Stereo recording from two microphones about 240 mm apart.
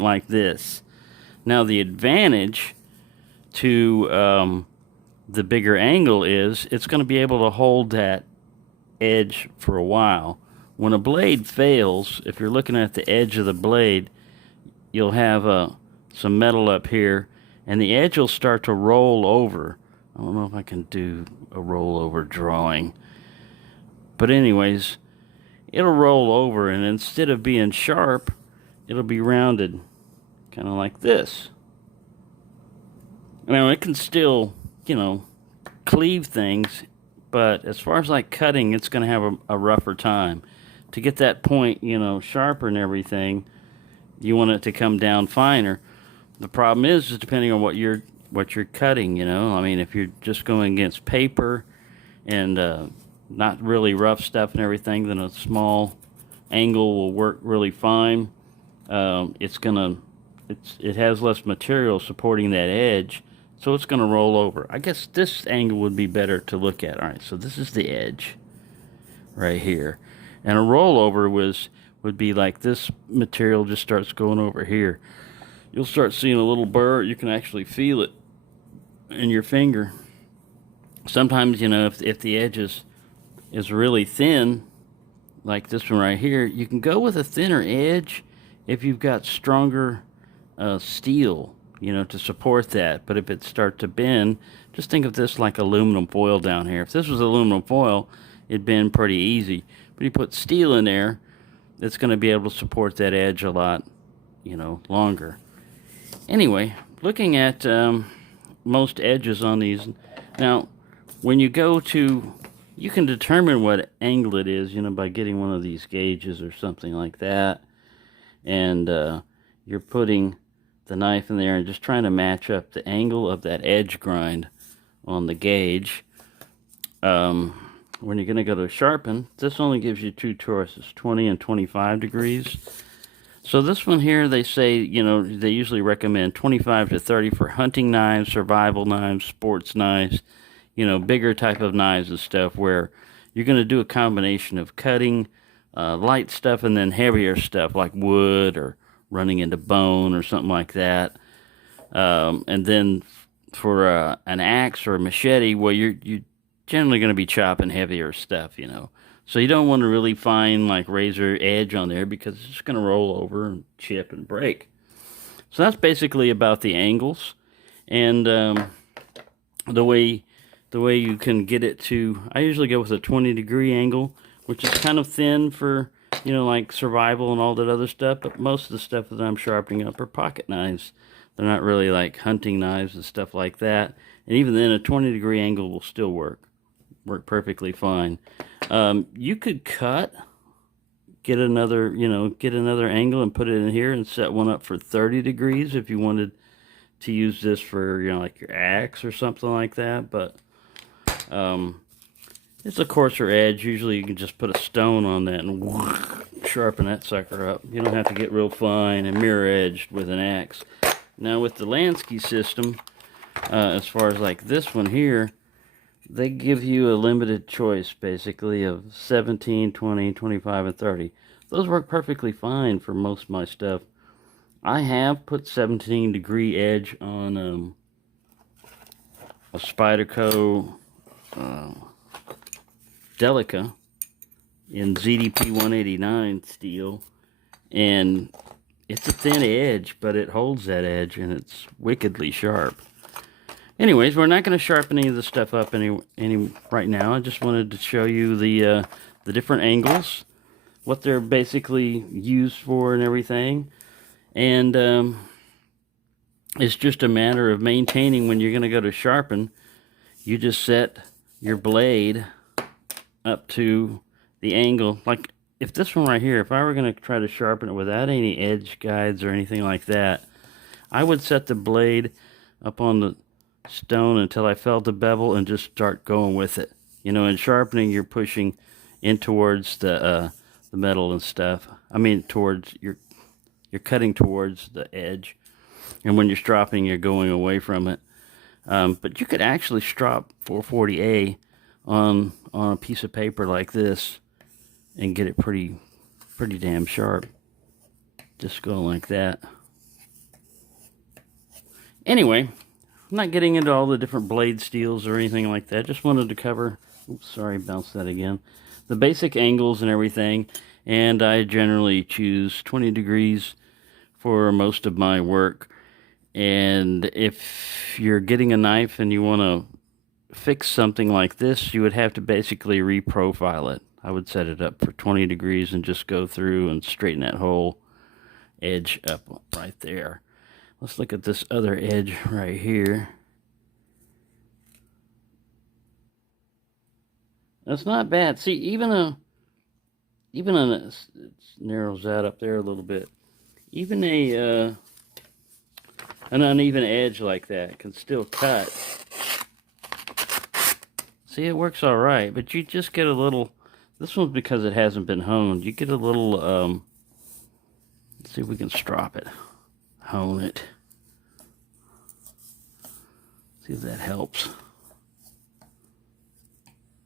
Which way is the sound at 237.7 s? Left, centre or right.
Right.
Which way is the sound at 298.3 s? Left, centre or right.
Right.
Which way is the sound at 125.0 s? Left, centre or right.
Right.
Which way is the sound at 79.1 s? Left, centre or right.
Right.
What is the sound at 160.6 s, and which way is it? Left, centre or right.
Speech, right.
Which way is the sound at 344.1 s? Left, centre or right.
Right.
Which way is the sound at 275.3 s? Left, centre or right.
Right.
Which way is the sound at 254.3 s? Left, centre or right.
Right.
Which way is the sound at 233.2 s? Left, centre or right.
Right.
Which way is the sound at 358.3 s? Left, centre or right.
Right.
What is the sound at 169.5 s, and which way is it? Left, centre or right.
Speech, right.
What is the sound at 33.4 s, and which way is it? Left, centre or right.
Speech, right.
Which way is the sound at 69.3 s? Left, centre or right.
Right.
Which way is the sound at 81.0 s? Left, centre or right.
Right.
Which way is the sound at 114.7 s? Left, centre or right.
Centre.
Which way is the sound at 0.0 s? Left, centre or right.
Right.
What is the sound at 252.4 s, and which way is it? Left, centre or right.
Speech, right.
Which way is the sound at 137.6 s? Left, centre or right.
Right.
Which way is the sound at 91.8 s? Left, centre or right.
Right.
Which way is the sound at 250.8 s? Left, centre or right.
Right.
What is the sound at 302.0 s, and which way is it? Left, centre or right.
Speech, right.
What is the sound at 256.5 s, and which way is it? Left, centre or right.
Speech, right.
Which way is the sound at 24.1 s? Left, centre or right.
Right.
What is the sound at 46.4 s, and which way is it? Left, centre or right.
Speech, right.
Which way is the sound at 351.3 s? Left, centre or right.
Right.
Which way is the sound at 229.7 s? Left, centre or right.
Right.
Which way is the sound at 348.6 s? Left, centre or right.
Right.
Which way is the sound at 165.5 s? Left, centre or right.
Right.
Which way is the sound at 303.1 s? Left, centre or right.
Centre.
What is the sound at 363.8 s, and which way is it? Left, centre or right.
Speech, right.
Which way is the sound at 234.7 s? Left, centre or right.
Right.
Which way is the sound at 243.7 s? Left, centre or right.
Right.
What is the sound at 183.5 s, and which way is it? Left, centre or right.
Speech, right.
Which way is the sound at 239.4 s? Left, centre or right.
Right.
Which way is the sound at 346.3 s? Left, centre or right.
Right.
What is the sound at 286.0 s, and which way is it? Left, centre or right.
Speech, right.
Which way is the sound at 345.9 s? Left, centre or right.
Centre.